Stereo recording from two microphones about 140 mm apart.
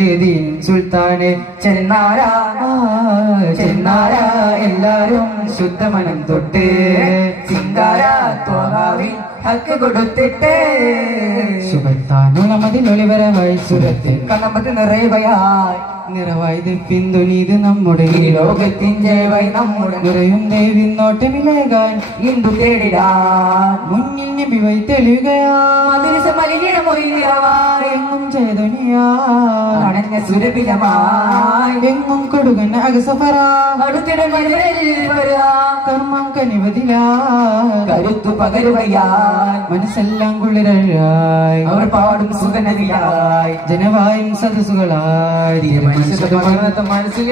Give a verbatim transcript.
സുൽത്താനെ ചെന്നാര ചെന്നാര എല്ലാരും ശുദ്ധമനം തൊട്ട് സിംഗാര ത്വഹാവിൻ ഹക്ക് കൊടുത്തിട്ട് സുബത്താനു നമ്മതിനൊളിവരവായി സുരത്ത് കണമത് നിറയവയായി നിറവായത് പിന്തുണീത് നമ്മുടെ ഈ ലോകത്തിൻ ജയവായി നമ്മുടെ നിറയും ദേവിന്നോട്ടമിലേകാൻ ഇന്ദു തേടിടാൻ മുന്നിൽ നബി വൈ തെളിയുകയാകും ചെയ്തുനിയാണഞ്ഞ സുരഭിലമായി എങ്ങും കൊടുക്കുന്ന അകസഫറ അടുത്തിടെ കർമ്മം കനിവതിലാ കരുത്തു പകരുകയാൽ മനസ്സെല്ലാം കുളിരായി അവർ പാടും സുഖനദിയായി ജനവായും സദസ്സുകളായി മനസ്സിൽ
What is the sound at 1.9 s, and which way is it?
A woman's voice, 35° right (ahead or behind).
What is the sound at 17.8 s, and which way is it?
A man's voice, 40° right (ahead or behind).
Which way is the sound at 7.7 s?
45° right (ahead or behind).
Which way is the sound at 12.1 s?
45° right (ahead or behind).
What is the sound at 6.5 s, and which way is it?
Mantra, 15° right (ahead or behind).